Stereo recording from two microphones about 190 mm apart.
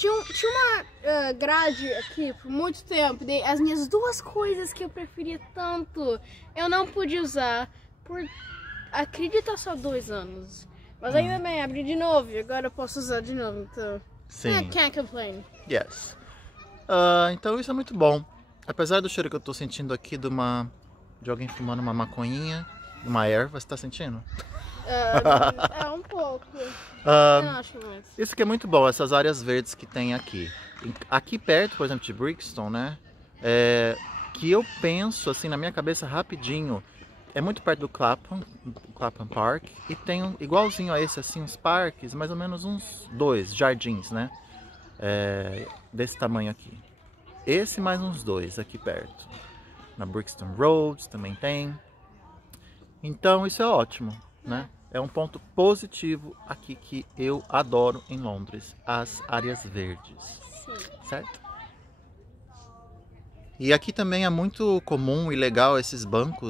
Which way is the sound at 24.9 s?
15° left (ahead or behind).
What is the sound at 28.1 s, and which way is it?
Speech, 10° right (ahead or behind).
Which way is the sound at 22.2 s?
Centre (ahead or behind).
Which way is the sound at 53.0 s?
10° right (ahead or behind).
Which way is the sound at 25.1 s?
5° right (ahead or behind).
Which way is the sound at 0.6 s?
15° left (ahead or behind).